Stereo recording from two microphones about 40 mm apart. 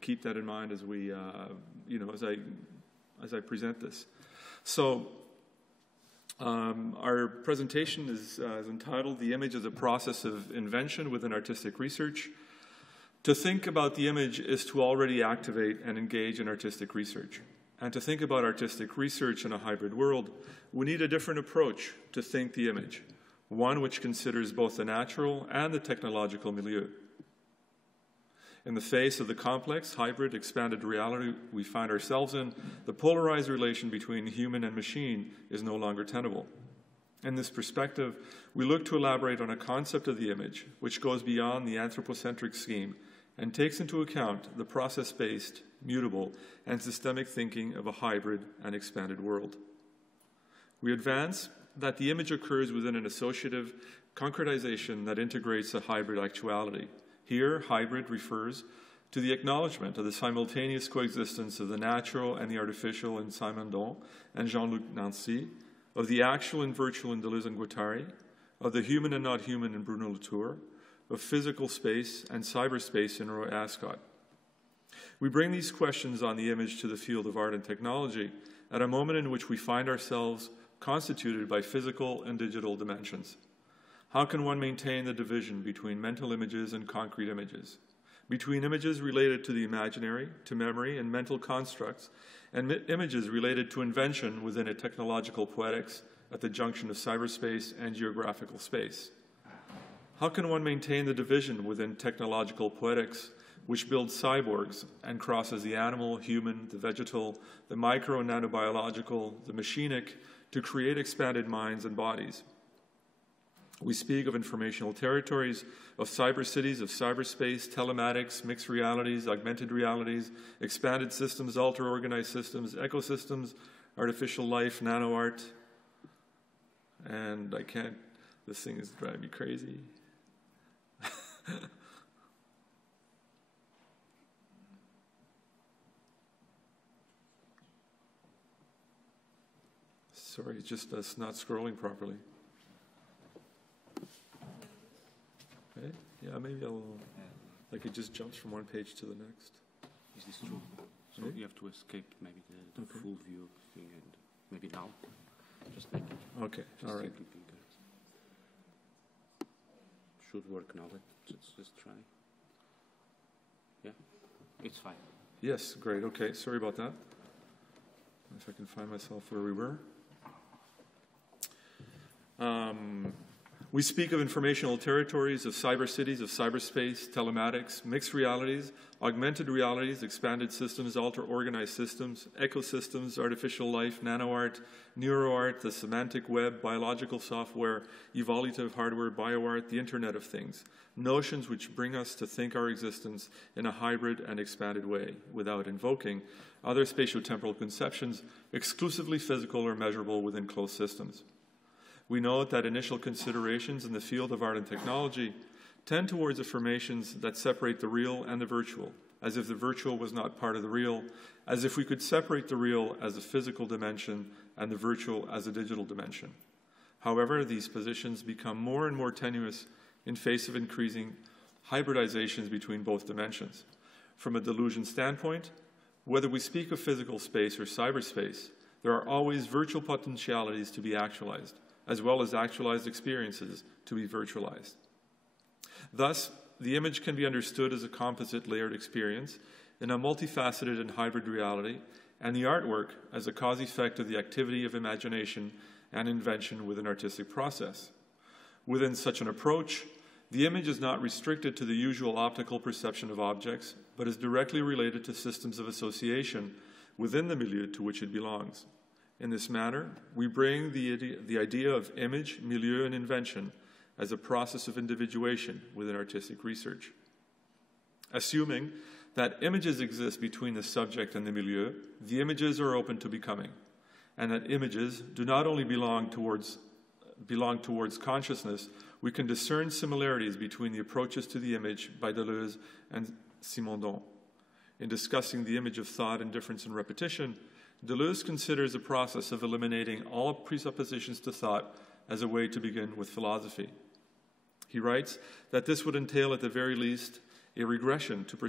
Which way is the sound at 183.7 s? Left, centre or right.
Centre.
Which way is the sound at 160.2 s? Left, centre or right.
Centre.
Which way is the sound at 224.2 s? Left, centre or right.
Centre.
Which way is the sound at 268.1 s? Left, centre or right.
Centre.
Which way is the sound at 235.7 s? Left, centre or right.
Centre.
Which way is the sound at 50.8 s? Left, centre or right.
Centre.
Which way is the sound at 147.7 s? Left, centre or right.
Centre.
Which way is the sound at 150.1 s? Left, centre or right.
Centre.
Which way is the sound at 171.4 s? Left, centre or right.
Centre.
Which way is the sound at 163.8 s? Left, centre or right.
Centre.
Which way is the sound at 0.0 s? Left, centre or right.
Centre.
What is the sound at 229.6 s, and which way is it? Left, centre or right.
A man's voice, centre.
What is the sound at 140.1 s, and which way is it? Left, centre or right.
Speech, centre.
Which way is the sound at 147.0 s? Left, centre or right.
Left.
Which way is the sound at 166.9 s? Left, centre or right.
Centre.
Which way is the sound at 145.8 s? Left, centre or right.
Left.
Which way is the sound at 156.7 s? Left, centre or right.
Centre.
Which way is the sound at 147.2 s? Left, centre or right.
Centre.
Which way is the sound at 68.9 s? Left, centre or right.
Centre.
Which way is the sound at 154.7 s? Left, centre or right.
Centre.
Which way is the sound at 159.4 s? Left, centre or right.
Centre.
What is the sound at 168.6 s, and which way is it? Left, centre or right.
Speech, centre.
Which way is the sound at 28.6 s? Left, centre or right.
Centre.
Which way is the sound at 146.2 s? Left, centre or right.
Centre.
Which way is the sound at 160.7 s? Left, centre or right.
Centre.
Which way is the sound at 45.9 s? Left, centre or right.
Centre.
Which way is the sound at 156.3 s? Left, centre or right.
Centre.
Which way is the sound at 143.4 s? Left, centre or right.
Centre.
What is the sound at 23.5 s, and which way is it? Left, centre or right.
A man's voice, centre.